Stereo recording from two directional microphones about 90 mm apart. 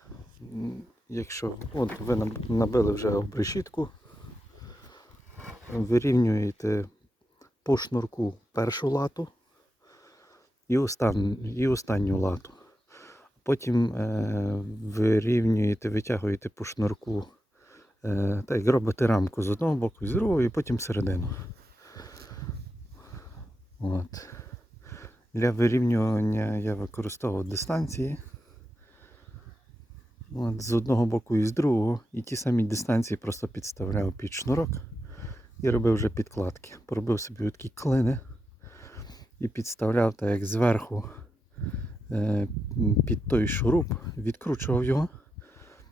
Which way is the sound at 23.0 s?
35° left (ahead or behind).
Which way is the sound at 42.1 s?
20° left (ahead or behind).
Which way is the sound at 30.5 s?
35° left (ahead or behind).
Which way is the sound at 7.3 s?
50° left (ahead or behind).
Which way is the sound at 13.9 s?
35° left (ahead or behind).